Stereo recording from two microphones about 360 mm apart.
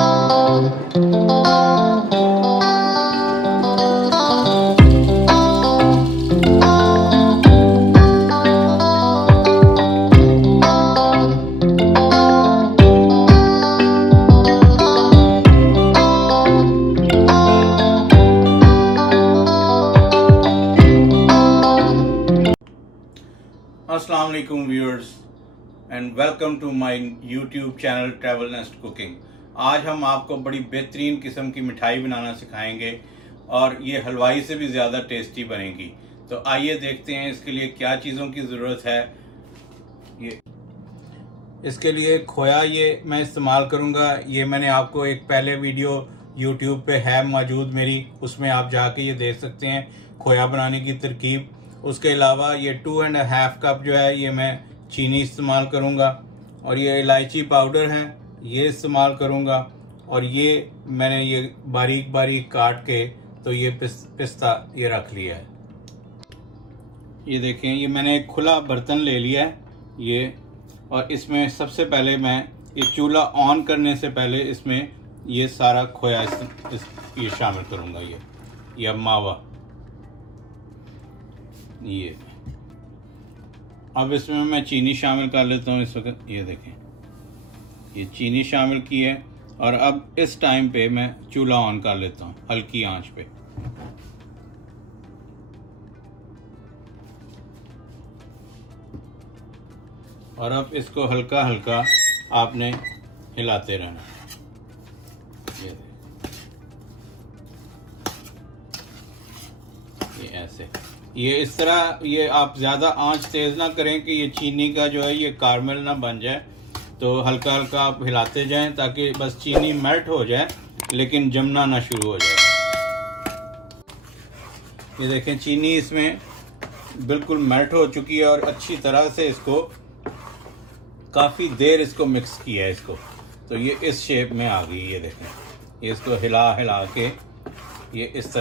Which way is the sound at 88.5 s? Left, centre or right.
Right.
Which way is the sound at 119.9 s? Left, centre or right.
Centre.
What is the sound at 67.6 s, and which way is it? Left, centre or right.
Speech, centre.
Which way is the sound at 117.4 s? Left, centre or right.
Centre.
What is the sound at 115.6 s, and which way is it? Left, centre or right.
Speech, centre.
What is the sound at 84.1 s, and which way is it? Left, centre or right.
Speech, centre.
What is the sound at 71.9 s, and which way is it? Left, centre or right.
A man's voice, centre.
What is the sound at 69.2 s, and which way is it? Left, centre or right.
A man's voice, centre.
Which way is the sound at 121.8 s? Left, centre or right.
Centre.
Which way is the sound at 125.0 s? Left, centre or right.
Centre.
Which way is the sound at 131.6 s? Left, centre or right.
Centre.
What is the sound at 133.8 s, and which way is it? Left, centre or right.
Speech, centre.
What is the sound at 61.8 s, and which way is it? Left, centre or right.
A man's voice, centre.